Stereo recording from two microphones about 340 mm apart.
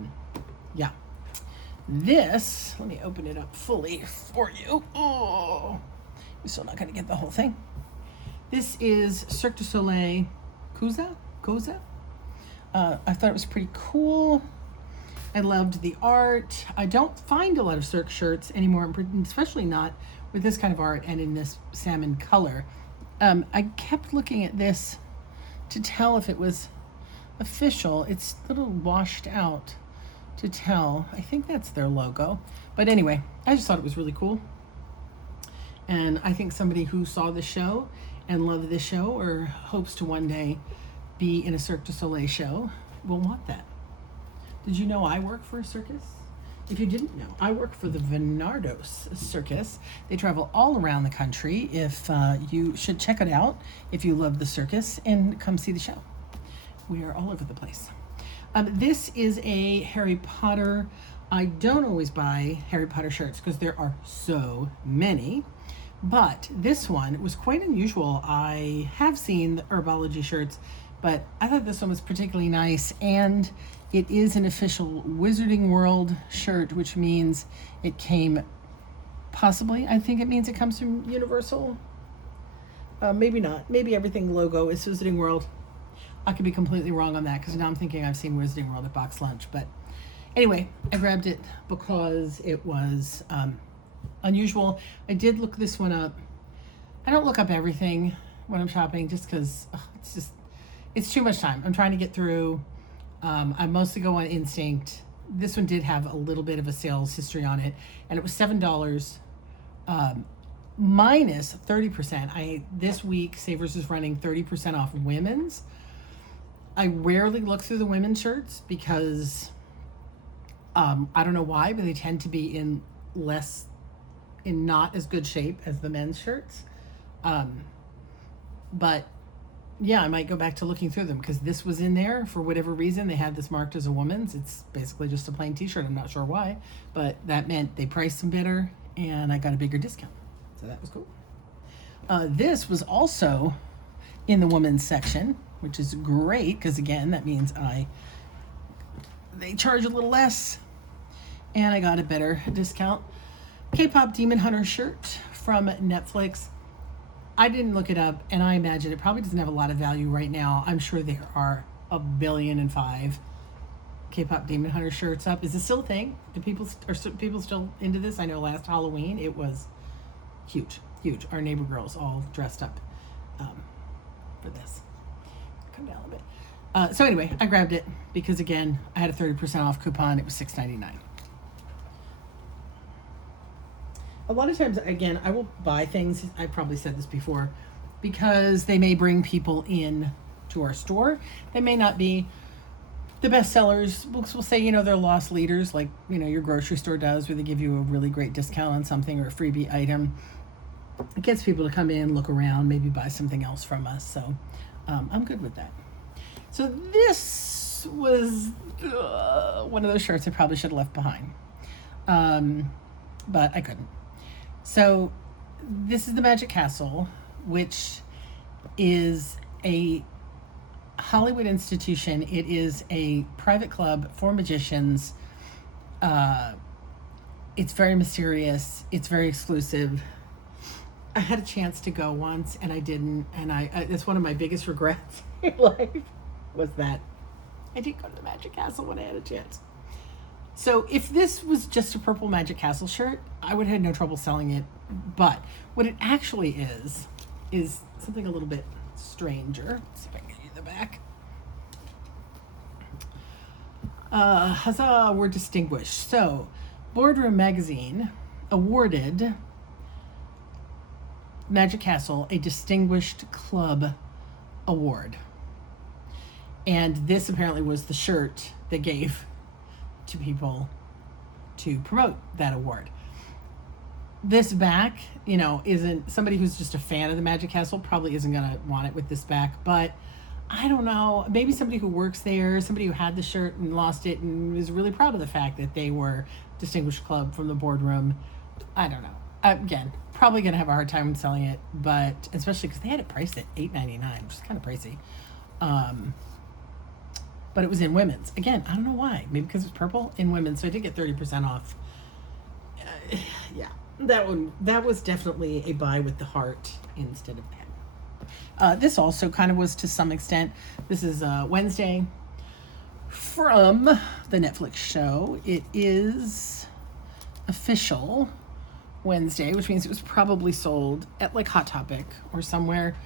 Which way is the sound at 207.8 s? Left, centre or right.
Right.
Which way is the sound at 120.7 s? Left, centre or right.
Right.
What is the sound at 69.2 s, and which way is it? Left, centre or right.
Speech, right.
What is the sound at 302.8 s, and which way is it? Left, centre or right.
A woman's voice, centre.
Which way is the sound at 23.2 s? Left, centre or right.
Right.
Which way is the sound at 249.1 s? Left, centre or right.
Right.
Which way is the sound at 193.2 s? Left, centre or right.
Right.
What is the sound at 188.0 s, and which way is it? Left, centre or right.
Speech, right.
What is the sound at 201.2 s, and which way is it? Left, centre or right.
Speech, right.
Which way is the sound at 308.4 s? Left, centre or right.
Right.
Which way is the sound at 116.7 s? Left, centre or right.
Right.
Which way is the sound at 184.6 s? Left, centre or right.
Centre.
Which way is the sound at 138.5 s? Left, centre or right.
Right.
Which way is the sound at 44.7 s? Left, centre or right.
Right.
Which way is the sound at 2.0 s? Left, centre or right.
Right.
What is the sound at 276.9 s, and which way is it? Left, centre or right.
A woman's voice, right.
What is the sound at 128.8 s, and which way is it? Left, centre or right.
Speech, right.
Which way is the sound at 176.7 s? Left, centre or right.
Right.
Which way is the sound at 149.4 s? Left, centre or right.
Right.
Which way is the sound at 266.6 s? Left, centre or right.
Right.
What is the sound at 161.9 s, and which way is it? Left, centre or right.
Speech, right.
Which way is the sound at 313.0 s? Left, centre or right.
Right.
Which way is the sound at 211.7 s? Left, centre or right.
Right.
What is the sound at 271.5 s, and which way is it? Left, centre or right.
A woman's voice, right.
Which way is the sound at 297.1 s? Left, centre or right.
Right.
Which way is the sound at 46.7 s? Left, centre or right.
Right.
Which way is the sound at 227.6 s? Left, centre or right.
Right.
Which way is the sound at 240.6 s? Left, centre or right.
Right.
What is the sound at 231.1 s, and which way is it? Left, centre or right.
A woman's voice, right.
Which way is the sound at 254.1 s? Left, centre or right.
Right.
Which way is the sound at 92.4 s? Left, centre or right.
Right.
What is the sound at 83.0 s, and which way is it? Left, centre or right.
Speech, right.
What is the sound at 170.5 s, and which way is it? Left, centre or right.
Speech, right.